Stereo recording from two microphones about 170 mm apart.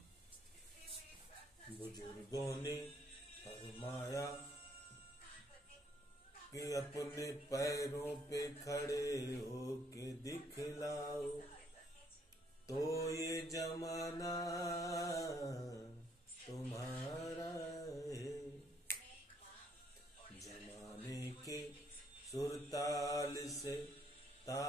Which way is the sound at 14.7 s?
20° left (ahead or behind).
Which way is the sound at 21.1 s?
20° left (ahead or behind).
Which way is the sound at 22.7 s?
20° left (ahead or behind).